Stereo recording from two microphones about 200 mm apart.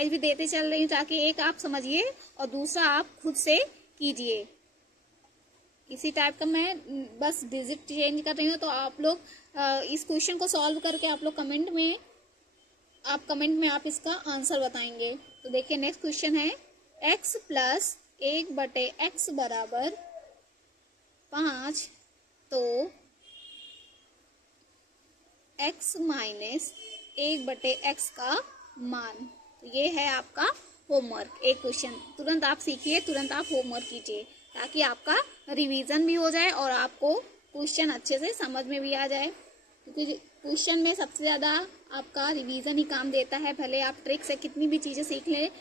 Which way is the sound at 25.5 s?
10° right (ahead or behind).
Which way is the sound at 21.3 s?
15° right (ahead or behind).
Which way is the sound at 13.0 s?
20° right (ahead or behind).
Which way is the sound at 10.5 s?
20° right (ahead or behind).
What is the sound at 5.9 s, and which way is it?
A woman's voice, 15° right (ahead or behind).